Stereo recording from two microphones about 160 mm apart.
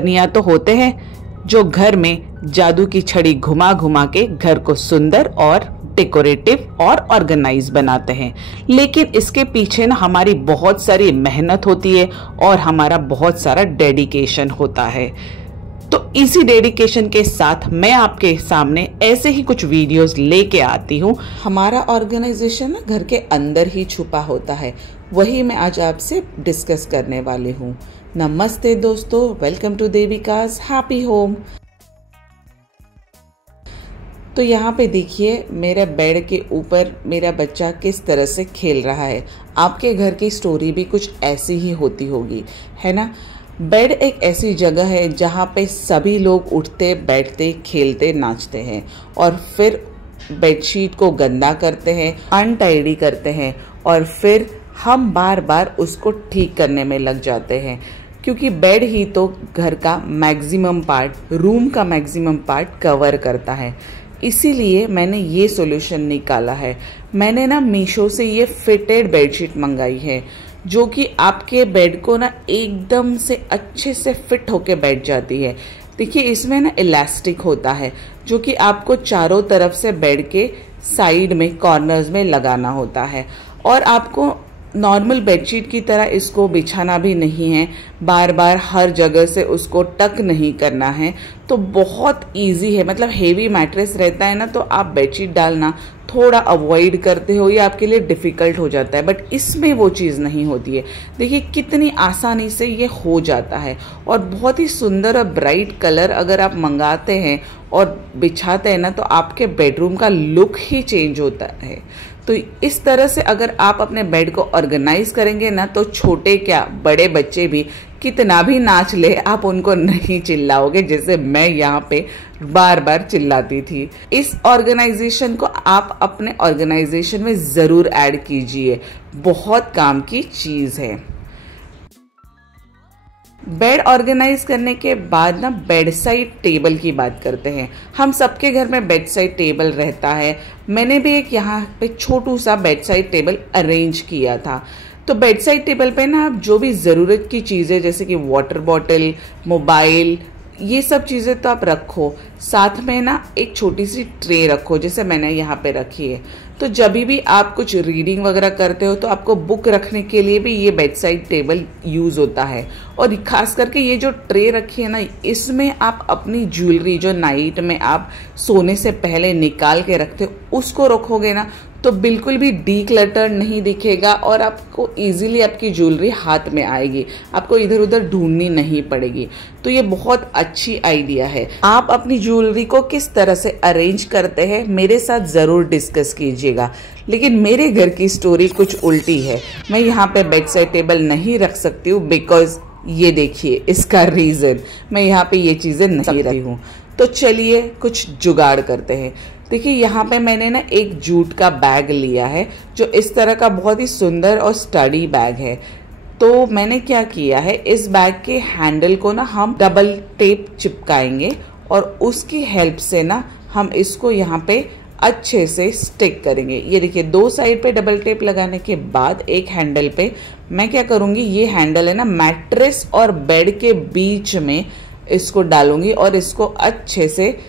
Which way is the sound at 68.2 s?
20° right (ahead or behind).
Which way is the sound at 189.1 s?
Centre (ahead or behind).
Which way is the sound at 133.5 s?
20° right (ahead or behind).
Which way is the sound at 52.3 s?
20° right (ahead or behind).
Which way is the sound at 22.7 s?
35° right (ahead or behind).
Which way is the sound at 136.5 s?
25° right (ahead or behind).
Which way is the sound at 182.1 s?
15° right (ahead or behind).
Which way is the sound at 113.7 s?
20° right (ahead or behind).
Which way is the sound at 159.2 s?
20° right (ahead or behind).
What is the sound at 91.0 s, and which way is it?
A woman's voice, 25° right (ahead or behind).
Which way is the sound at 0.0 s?
35° right (ahead or behind).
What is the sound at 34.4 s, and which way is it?
A woman's voice, 35° right (ahead or behind).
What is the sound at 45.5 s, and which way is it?
Speech, 30° right (ahead or behind).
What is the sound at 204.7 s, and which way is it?
A woman's voice, 30° right (ahead or behind).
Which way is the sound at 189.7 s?
25° right (ahead or behind).